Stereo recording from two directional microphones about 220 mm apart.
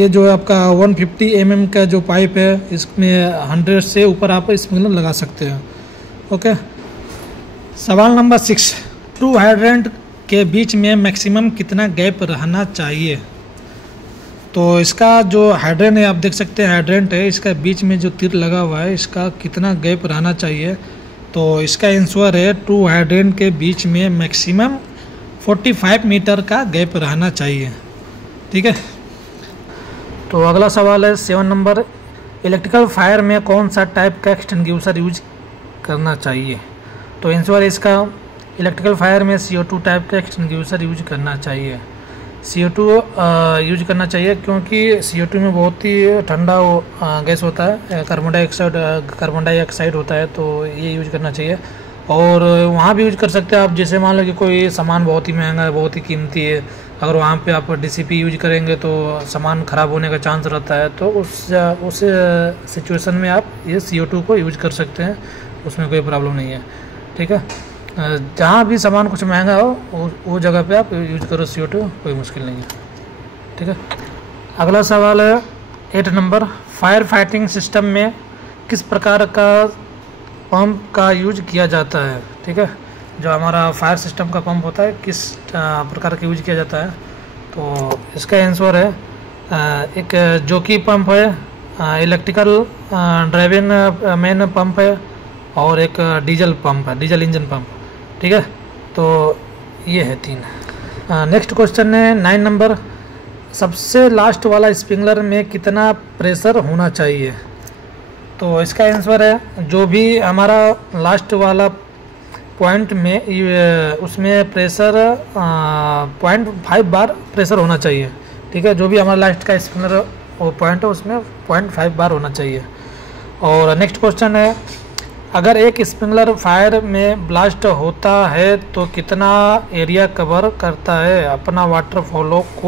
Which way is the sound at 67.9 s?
20° right (ahead or behind).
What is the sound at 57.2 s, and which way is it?
Speech, 10° right (ahead or behind).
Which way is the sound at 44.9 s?
15° right (ahead or behind).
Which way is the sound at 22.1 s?
Centre (ahead or behind).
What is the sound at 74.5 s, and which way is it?
Speech, 10° right (ahead or behind).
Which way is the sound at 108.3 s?
10° right (ahead or behind).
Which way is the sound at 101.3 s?
15° right (ahead or behind).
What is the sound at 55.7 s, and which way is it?
Speech, 15° right (ahead or behind).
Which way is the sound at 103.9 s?
15° right (ahead or behind).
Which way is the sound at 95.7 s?
10° right (ahead or behind).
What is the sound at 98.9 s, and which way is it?
Speech, 10° right (ahead or behind).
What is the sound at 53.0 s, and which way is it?
Speech, 15° right (ahead or behind).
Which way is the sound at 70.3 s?
15° right (ahead or behind).